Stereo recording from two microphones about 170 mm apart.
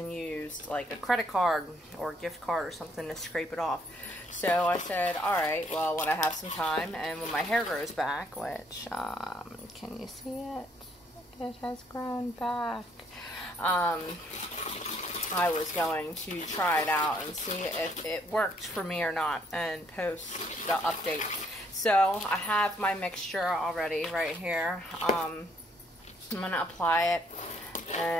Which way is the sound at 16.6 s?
15° left (ahead or behind).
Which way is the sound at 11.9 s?
20° left (ahead or behind).